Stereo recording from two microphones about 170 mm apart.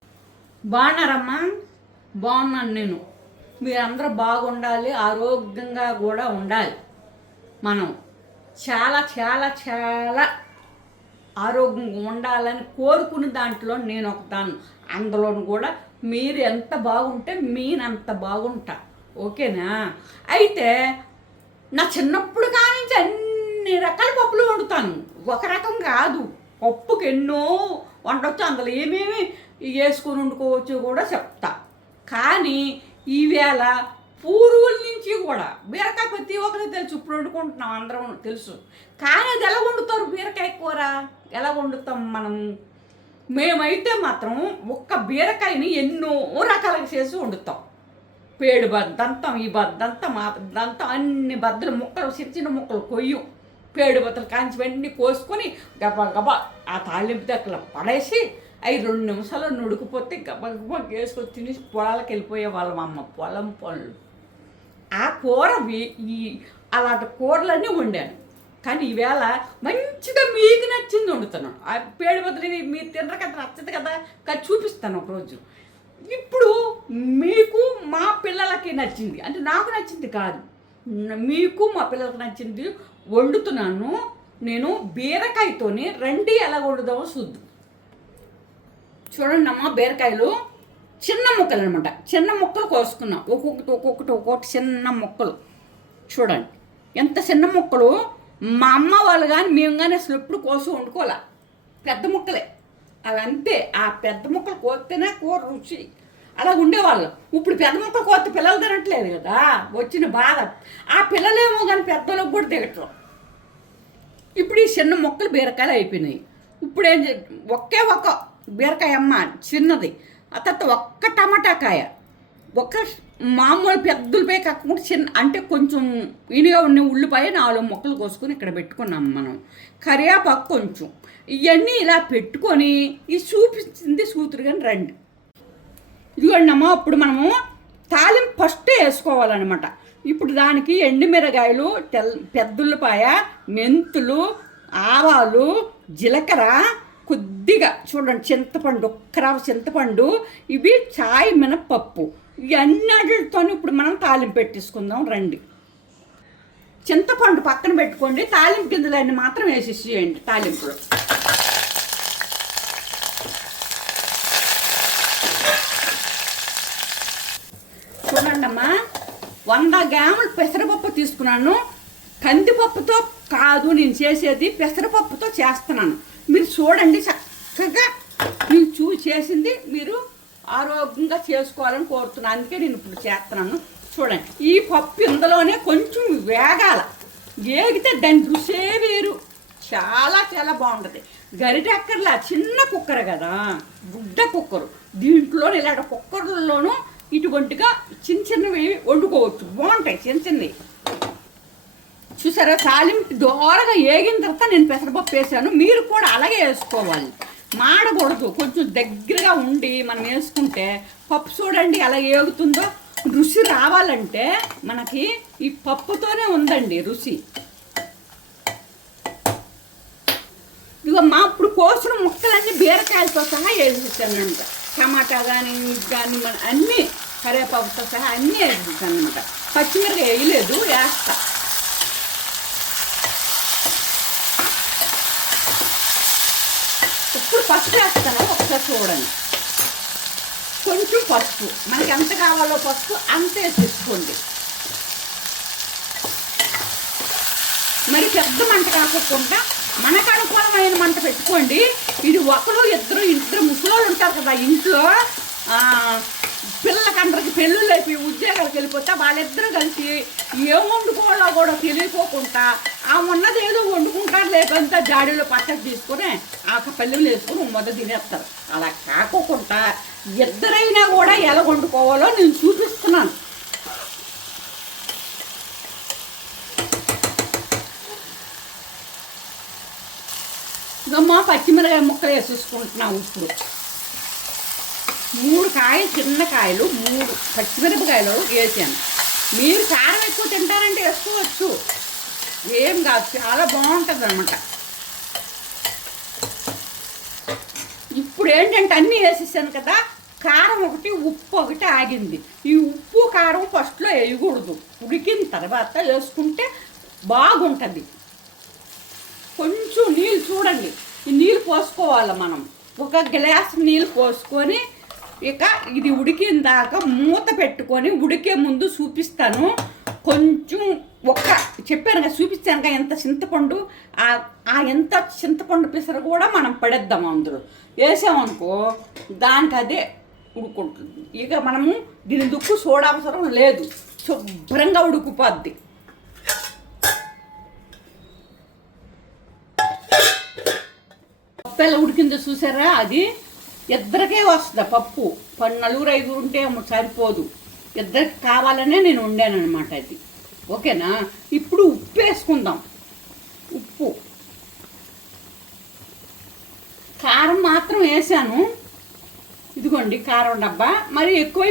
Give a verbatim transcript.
బాగున్నారమ్మా? బాగున్నాను నేను. మీరందరూ బాగుండాలి, ఆరోగ్యంగా కూడా ఉండాలి. మనం చాలా చాలా చాలా ఆరోగ్యంగా ఉండాలని కోరుకునే దాంట్లో నేను ఒకదాన్ని. అందులోను కూడా మీరు ఎంత బాగుంటే మీనంత బాగుంటా, ఓకేనా? అయితే నా చిన్నప్పుడు కానీ అన్ని రకాల పప్పులు వండుతాను, ఒక రకం కాదు. పప్పుకి ఎన్నో వండొచ్చు, అందులో ఏమేమి వేసుకొని వండుకోవచ్చు కూడా చెప్తా. కానీ ఈవేళ పూర్వుల నుంచి కూడా బీరకాయ ప్రతి ఒక్కరికి తెలుసు, ఇప్పుడు వండుకుంటున్నాం అందరం తెలుసు. కానీ అది ఎలా వండుతారు బీరకాయ కూర, ఎలా వండుతాం మనం? మేమైతే మాత్రం ఒక్క బీరకాయని ఎన్నో రకాలుగా చేసి వండుతాం. పేడు బద్దంతం, ఈ బద్దంతం, ఆ బద్దంతం, అన్ని బద్దలు ముక్కలు చిన్న చిన్న ముక్కలు కొయ్యం. పేడు బద్దలు కాంచి వెంటనే కోసుకొని గబా గబా ఆ తాలింపు దగ్గర పడేసి అవి రెండు నిమిషాలు నుడికిపోతే గబా గబా వేసుకొని తినేసి పొలాలకు వెళ్ళిపోయే వాళ్ళం అమ్మ, పొలం పనులు. ఆ కూర ఈ అలాంటి కూరలన్నీ వండాను. కానీ ఈవేళ మంచిగా మీకు నచ్చింది వండుతున్నాను. ఆ పేడు బద్దలు మీరు తినరు కదా, నచ్చదు కదా, కానీ చూపిస్తాను ఒకరోజు. ఇప్పుడు మీకు మా పిల్లలకి నచ్చింది, అంటే నాకు నచ్చింది కాదు, మీకు మా పిల్లలకి నచ్చింది వండుతున్నాను నేను. బీరకాయతోని రండి ఎలా వండుదామో చూద్దాం. చూడండి అమ్మ, బీరకాయలు చిన్న ముక్కలు అనమాట, చిన్న ముక్కలు కోసుకున్నాం. ఒక్కొక్కటి ఒక్కొక్కటి ఒక్కొక్కటి చిన్న ముక్కలు. చూడండి ఎంత చిన్న ముక్కలు. మా అమ్మ వాళ్ళు కానీ మేము కానీ అసలు ఎప్పుడు కోసి వండుకోలే, పెద్ద ముక్కలే అవి అంతే. ఆ పెద్ద ముక్కలు కోస్తేనే కూర రుచి, అలా ఉండేవాళ్ళం. ఇప్పుడు పెద్ద ముక్కలు కోస్తే పిల్లలు తినట్లేదు కదా, వచ్చిన బాధ. ఆ పిల్లలేమో కానీ పెద్దలకు కూడా దిగటం. ఇప్పుడు ఈ చిన్న ముక్కలు బీరకాయలు అయిపోయినాయి. ఇప్పుడు ఏం చే ఒకే ఒక బీరకాయ అమ్మ చిన్నది, ఆ తర్వాత ఒక్క టమాటాకాయ, ఒక్క మామూలు పెద్దలపై కాకుండా చిన్న అంటే కొంచెం ఇనిగా ఉన్న ఉల్లిపాయ నాలుగు ముక్కలు కోసుకొని ఇక్కడ పెట్టుకున్నాం మనం. కరివేపాకు కొంచెం, ఇవన్నీ ఇలా పెట్టుకొని ఈ చూపించింది సూతురుగాని రండి. ఇదిగోండి అమ్మ, ఇప్పుడు మనము తాలింపు ఫస్టే వేసుకోవాలన్నమాట. ఇప్పుడు దానికి ఎండుమిరగాయలు, తెల్ పెద్దుల్లిపాయ, మెంతులు, ఆవాలు, జీలకర్ర, కొద్దిగా చూడండి చింతపండు, ఒక్కరావ చింతపండు, ఇవి చాయ్ మినపప్పు, ఇవన్నిటితో ఇప్పుడు మనం తాలింపు పెట్టేసుకుందాం రండి. చింతపండు పక్కన పెట్టుకోండి, తాలింపు గింజలన్నీ మాత్రం వేసేసేయండి తాలింపులో. చూడండి అమ్మా, వంద గ్రాములు పెసరపప్పు తీసుకున్నాను. కందిపప్పుతో కాదు నేను చేసేది, పెసరపప్పుతో చేస్తున్నాను. మీరు చూడండి చక్కగా మీరు చూ చేసింది మీరు ఆరోగ్యంగా చేసుకోవాలని కోరుతున్నాను, అందుకే నేను ఇప్పుడు చేస్తున్నాను. చూడండి ఈ పప్పు ఇందులోనే కొంచెం వేగాల, వేగితే దాని రుచే వేరు, చాలా చాలా బాగుంటుంది. గరిట అక్కర్లా, చిన్న కుక్కర్ కదా, గుడ్డ కుక్కరు. దీంట్లో ఇలాంటి కుక్కర్లోనూ ఇటువంటిగా చిన్న చిన్నవి వండుకోవచ్చు, బాగుంటాయి చిన్న చిన్నవి. చూసారా, తాలింపు దోరగా ఏగిన తర్వాత నేను పెసరపప్పు వేసాను. మీరు కూడా అలాగే వేసుకోవాలి, మాడకూడదు. కొంచెం దగ్గరగా ఉండి మనం వేసుకుంటే పప్పు చూడండి ఎలా ఏగుతుందో. రుచి రావాలంటే మనకి ఈ పప్పుతోనే ఉందండి రుచి. ఇదిగో మా ఇప్పుడు కోసిన ముక్కలన్నీ బీరకాయలతో సహా వేసేసానంట. టమాటా కానీ కానీ మన అన్నీ కరివేపాకుతో సహా అన్నీ వేసేసాను అనమాట. పచ్చిమిరకాయ వేయలేదు, వేస్తా. ఇప్పుడు పసుపు వేస్తాను, ఒకసారి చూడండి. కొంచెం పసుపు, మనకి ఎంత కావాలో పసుపు అంత వేసేసుకోండి. మరి పెద్ద మంట కాకుండా మనకు అనుకూలమైన మంట పెట్టుకోండి. ఇది ఒకరు ఇద్దరు ఇద్దరు ముసలోళ్ళు ఉంటారు కదా ఇంట్లో, పిల్లలకందరికి పెళ్ళిళ్ళు అయిపోయి ఉద్యోగాలకు వెళ్ళిపోతే వాళ్ళిద్దరూ కలిసి ఏం వండుకోవాలో కూడా తెలియకోకుండా ఆ ఉన్నది ఏదో వండుకుంటారు, లేకపోతే జాడీలో పచ్చడి తీసుకొని ఆ పల్లెలు వేసుకొని మొదలు తినేస్తారు. అలా కాకోకుండా ఇద్దరైనా కూడా ఎలా వండుకోవాలో నేను చూపిస్తున్నాను. మా పచ్చిమిరకాయ ముక్కలు వేసేసుకుంటున్నాము. ఇప్పుడు మూడు కాయలు, చిన్న కాయలు, మూడు పచ్చిమిరపకాయలు వేసాను. మీరు కారం ఎక్కువ తింటారంటే వేసుకోవచ్చు, ఏం కాదు, చాలా బాగుంటుంది అన్నమాట. ఇప్పుడు ఏంటంటే అన్నీ వేసేసాను కదా, కారం ఒకటి ఉప్పు ఒకటి ఆగింది. ఈ ఉప్పు కారం ఫస్ట్లో వేయకూడదు, ఉడికిన తర్వాత వేసుకుంటే బాగుంటుంది. కొంచెం నీళ్ళు చూడండి, ఈ నీళ్ళు పోసుకోవాలి మనం. ఒక గ్లాస్ నీళ్ళు పోసుకొని ఇక ఇది ఉడికిన దాకా మూత పెట్టుకొని ఉడికే ముందు చూపిస్తాను. కొంచెం ఒక్క చెప్పాను కదా, చూపించాను కదా ఎంత చింతపండు, ఆ ఎంత చింతపండు పిసరు కూడా మనం పడేద్దాం. అందులో వేసామనుకో దానికి అదే ఉడుకుంటుంది. ఇక మనము దీని దుక్కు చూడవసరం లేదు, శుభ్రంగా ఉడుకుపోద్ది. పప్పు ఎలా ఉడికిందో చూసారా, అది ఇద్దరికే వస్తుంది పప్పు. పన్ను నలుగురు ఐదుగురు ఉంటే సరిపోదు, ఇద్దరికి కావాలనే నేను వండాను అనమాట. అది ఓకేనా. ఇప్పుడు ఉప్పు వేసుకుందాం. ఉప్పు కారం మాత్రం వేసాను, ఇదిగోండి కారం డబ్బా. మరి ఎక్కువ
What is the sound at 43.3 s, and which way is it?
A woman's voice, centre (ahead or behind).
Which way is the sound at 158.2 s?
35° right (ahead or behind).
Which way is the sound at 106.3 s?
55° right (ahead or behind).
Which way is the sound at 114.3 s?
55° right (ahead or behind).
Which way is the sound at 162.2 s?
10° left (ahead or behind).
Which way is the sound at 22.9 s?
Centre (ahead or behind).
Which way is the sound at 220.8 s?
40° right (ahead or behind).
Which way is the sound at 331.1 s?
35° right (ahead or behind).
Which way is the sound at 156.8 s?
40° right (ahead or behind).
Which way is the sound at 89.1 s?
55° right (ahead or behind).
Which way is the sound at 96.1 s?
70° right (ahead or behind).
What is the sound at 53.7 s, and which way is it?
Speech, centre (ahead or behind).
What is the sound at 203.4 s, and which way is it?
Speech, 45° right (ahead or behind).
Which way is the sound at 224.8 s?
40° right (ahead or behind).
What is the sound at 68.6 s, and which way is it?
A woman's voice, centre (ahead or behind).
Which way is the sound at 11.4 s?
Centre (ahead or behind).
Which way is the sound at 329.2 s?
30° right (ahead or behind).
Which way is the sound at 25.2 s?
Centre (ahead or behind).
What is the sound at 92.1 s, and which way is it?
A woman's voice, 55° right (ahead or behind).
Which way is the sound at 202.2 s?
50° right (ahead or behind).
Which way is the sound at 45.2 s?
Centre (ahead or behind).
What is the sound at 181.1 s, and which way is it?
A woman's voice, 30° right (ahead or behind).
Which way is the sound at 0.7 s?
Centre (ahead or behind).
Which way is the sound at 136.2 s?
40° right (ahead or behind).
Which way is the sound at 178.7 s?
50° right (ahead or behind).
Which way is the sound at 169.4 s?
40° right (ahead or behind).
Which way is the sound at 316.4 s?
45° right (ahead or behind).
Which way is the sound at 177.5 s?
50° right (ahead or behind).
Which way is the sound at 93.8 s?
75° right (ahead or behind).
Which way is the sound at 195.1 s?
35° right (ahead or behind).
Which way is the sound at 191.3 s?
40° right (ahead or behind).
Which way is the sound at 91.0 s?
55° right (ahead or behind).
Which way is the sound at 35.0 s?
Centre (ahead or behind).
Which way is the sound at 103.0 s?
55° right (ahead or behind).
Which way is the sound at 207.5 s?
45° right (ahead or behind).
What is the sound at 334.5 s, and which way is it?
Speech, 50° right (ahead or behind).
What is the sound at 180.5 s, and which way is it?
Speech, 35° right (ahead or behind).